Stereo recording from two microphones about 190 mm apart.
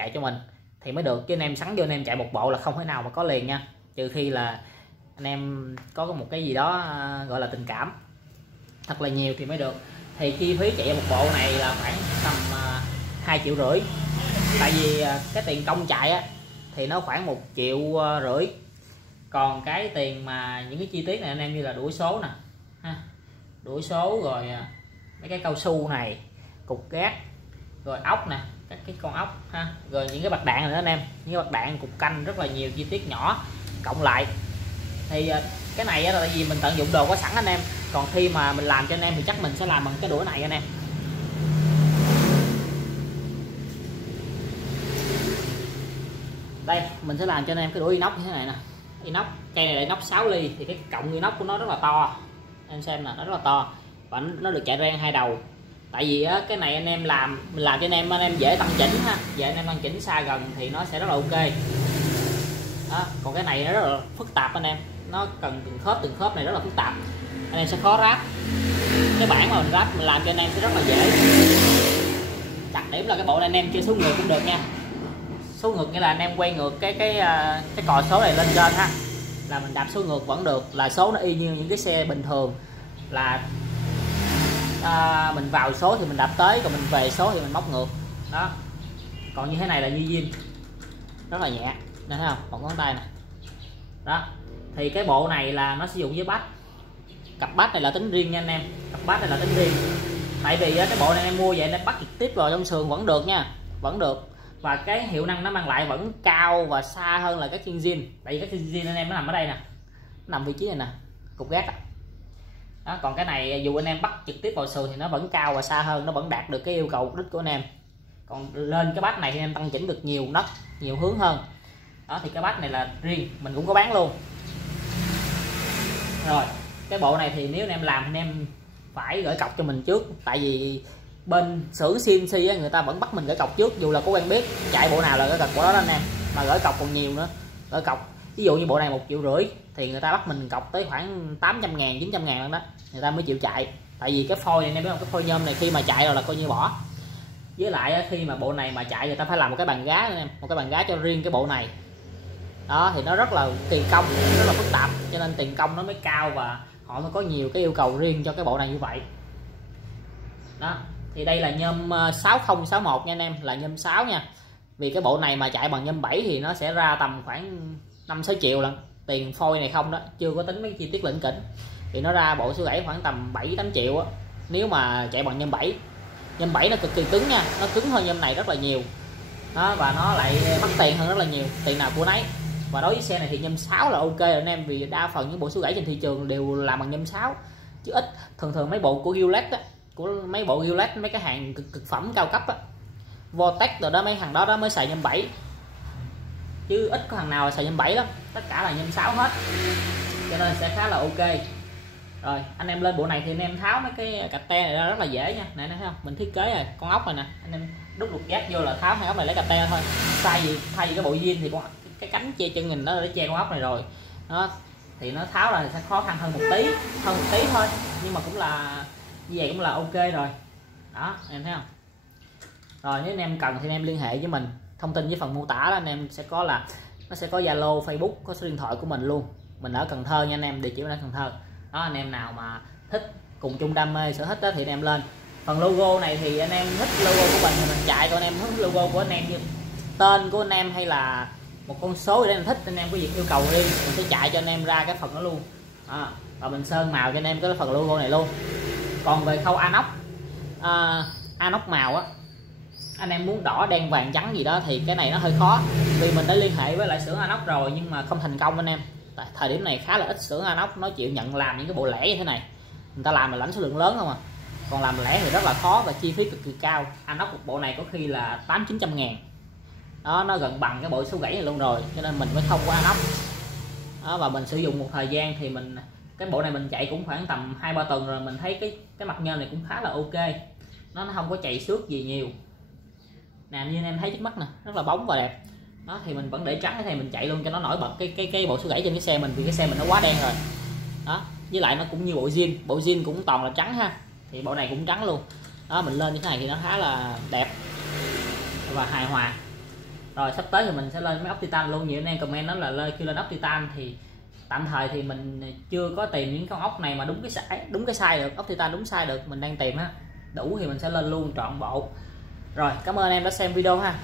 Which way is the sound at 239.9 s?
20° right (ahead or behind).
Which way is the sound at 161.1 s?
20° right (ahead or behind).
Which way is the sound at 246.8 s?
10° right (ahead or behind).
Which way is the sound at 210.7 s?
15° right (ahead or behind).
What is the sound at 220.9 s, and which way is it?
A woman's voice, 25° right (ahead or behind).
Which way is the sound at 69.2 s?
30° right (ahead or behind).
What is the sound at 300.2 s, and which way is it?
Speech, 10° right (ahead or behind).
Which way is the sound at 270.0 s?
20° right (ahead or behind).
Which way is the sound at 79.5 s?
20° right (ahead or behind).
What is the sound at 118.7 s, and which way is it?
Speech, 10° right (ahead or behind).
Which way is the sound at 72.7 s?
25° right (ahead or behind).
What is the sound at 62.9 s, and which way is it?
Speech, 20° right (ahead or behind).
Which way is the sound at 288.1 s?
30° right (ahead or behind).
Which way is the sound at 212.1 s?
25° right (ahead or behind).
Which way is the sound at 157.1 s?
20° right (ahead or behind).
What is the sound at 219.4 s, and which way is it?
A woman's voice, 15° right (ahead or behind).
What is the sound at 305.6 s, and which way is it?
A woman's voice, 10° right (ahead or behind).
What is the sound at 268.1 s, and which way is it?
A woman's voice, 20° right (ahead or behind).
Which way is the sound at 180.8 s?
20° right (ahead or behind).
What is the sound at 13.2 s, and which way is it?
Speech, 10° right (ahead or behind).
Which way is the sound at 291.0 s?
25° right (ahead or behind).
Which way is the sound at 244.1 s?
20° right (ahead or behind).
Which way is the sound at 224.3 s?
15° right (ahead or behind).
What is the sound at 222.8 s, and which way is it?
A woman's voice, 15° right (ahead or behind).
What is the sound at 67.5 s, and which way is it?
Speech, 25° right (ahead or behind).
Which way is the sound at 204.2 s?
30° right (ahead or behind).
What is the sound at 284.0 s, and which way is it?
Speech, 25° right (ahead or behind).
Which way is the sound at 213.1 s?
15° right (ahead or behind).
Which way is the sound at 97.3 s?
25° right (ahead or behind).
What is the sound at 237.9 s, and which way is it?
Speech, 20° right (ahead or behind).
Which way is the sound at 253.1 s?
15° right (ahead or behind).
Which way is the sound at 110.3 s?
20° right (ahead or behind).